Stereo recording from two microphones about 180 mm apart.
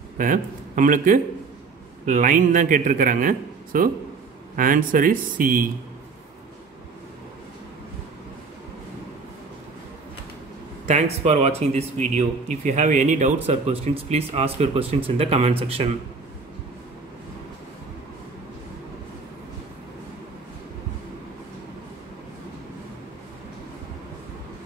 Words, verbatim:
இப்போ நம்மளுக்கு லைன் தான் கேட்டிருக்கிறாங்க. So answer is C. Thanks for watching this video. If you have any doubts or questions, please ask your questions in the comment section.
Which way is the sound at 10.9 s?
40° right (ahead or behind).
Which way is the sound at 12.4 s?
40° right (ahead or behind).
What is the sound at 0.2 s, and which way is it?
A man's voice, 50° right (ahead or behind).